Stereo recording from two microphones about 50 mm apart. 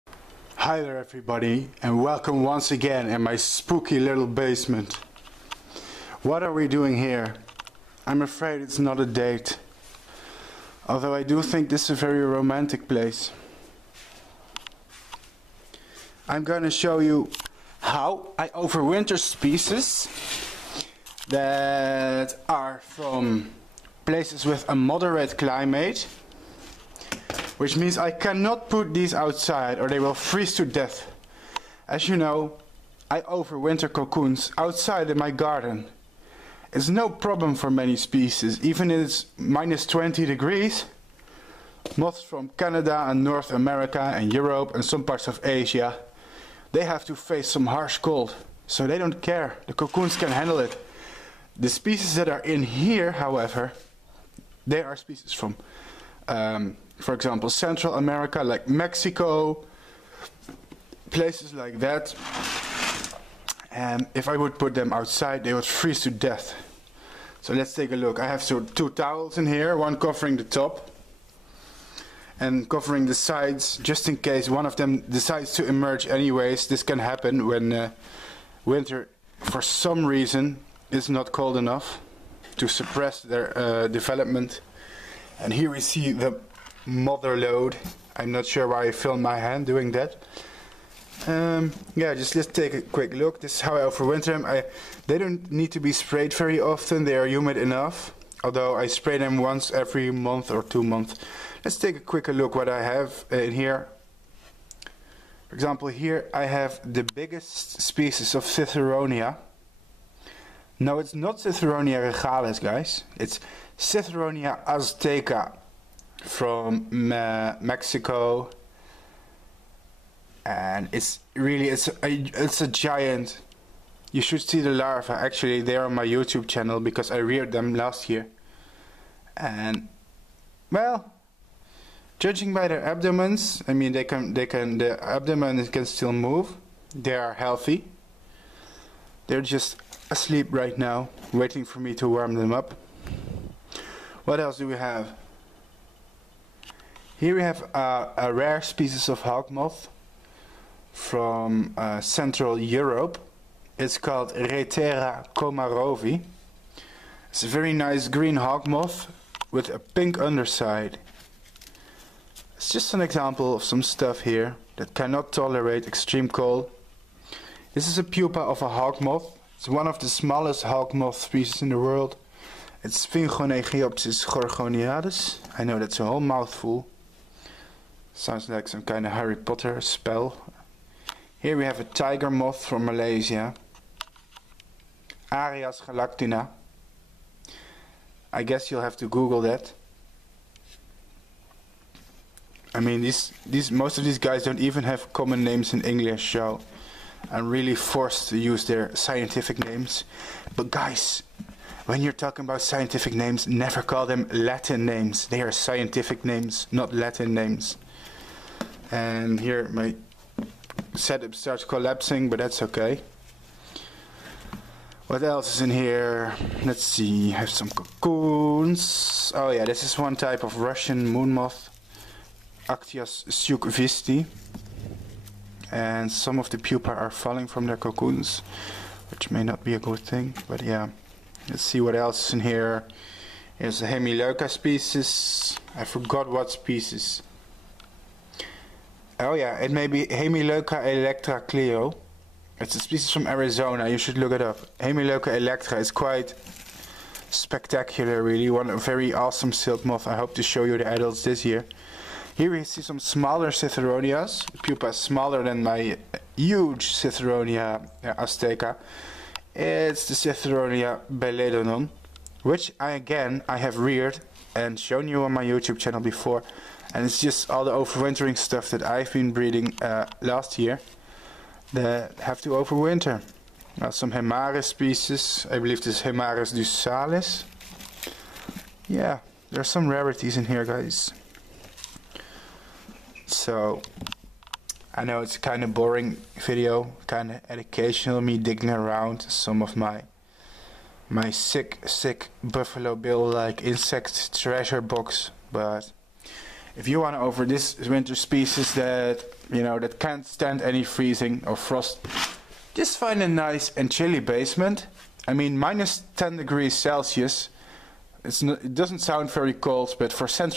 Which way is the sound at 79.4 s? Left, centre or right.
Centre.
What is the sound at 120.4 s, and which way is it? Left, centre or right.
Speech, centre.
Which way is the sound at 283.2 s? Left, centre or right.
Centre.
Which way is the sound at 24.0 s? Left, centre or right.
Centre.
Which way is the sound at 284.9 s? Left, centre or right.
Right.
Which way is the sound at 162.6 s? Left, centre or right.
Centre.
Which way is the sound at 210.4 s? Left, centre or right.
Centre.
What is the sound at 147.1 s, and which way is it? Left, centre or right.
Speech, centre.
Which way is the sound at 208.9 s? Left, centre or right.
Right.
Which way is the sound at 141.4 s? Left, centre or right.
Centre.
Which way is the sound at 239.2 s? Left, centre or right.
Right.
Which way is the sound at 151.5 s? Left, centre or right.
Centre.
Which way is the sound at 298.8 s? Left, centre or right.
Centre.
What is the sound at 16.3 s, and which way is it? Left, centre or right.
Speech, centre.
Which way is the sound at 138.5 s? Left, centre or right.
Centre.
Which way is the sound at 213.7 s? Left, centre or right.
Centre.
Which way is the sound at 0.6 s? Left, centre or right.
Centre.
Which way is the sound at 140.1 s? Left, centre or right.
Centre.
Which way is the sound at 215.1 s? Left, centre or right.
Centre.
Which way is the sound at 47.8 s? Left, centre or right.
Centre.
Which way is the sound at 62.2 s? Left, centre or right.
Centre.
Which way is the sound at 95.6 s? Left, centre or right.
Centre.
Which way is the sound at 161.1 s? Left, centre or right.
Centre.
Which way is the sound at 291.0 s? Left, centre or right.
Centre.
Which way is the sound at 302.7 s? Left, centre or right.
Centre.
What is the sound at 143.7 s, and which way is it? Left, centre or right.
Speech, centre.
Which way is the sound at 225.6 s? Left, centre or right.
Centre.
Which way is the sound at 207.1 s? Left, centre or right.
Centre.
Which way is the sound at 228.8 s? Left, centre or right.
Centre.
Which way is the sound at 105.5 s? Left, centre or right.
Centre.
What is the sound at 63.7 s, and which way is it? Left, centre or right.
Speech, centre.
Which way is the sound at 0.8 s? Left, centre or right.
Right.